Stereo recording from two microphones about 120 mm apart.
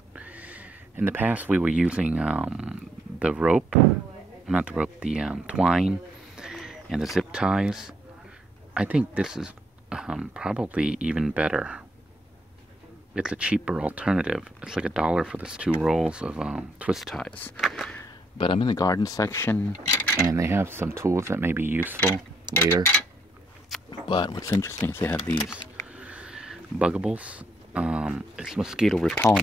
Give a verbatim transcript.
In the past, we were using um, the rope, not the rope, the um, twine and the zip ties. I think this is um, probably even better. It's a cheaper alternative. It's like a dollar for these two rolls of um, twist ties. But I'm in the garden section, and they have some tools that may be useful later. But what's interesting is they have these Buggables. Um, it's mosquito repellent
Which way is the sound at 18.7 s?
30° left (ahead or behind).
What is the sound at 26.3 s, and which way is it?
Speech, 5° right (ahead or behind).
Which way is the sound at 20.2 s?
25° right (ahead or behind).